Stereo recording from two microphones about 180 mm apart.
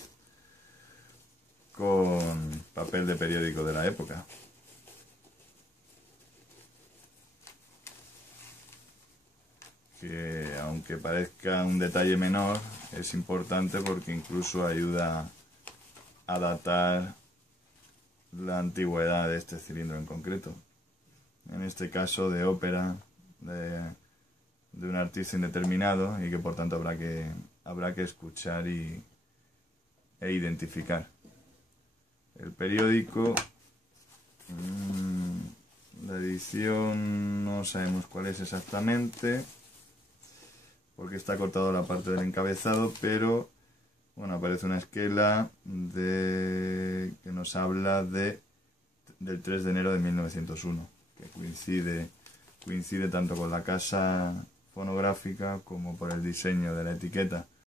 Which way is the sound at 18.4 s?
15° left (ahead or behind).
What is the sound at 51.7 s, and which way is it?
Speech, 15° left (ahead or behind).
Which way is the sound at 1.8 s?
15° left (ahead or behind).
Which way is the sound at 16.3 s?
15° left (ahead or behind).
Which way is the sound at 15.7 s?
10° left (ahead or behind).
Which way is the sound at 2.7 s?
15° left (ahead or behind).